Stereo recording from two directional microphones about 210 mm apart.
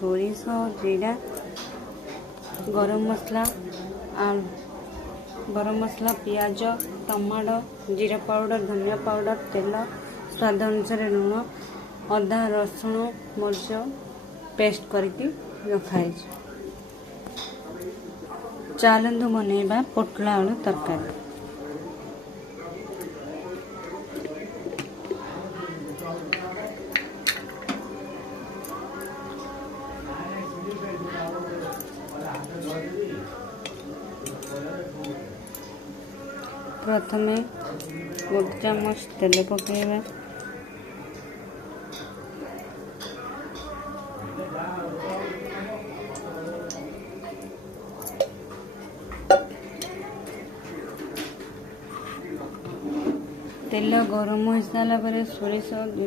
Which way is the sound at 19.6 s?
5° left (ahead or behind).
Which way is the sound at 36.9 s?
20° left (ahead or behind).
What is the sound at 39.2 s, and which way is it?
Cutlery, 35° left (ahead or behind).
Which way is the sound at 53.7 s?
25° left (ahead or behind).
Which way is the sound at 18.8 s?
15° left (ahead or behind).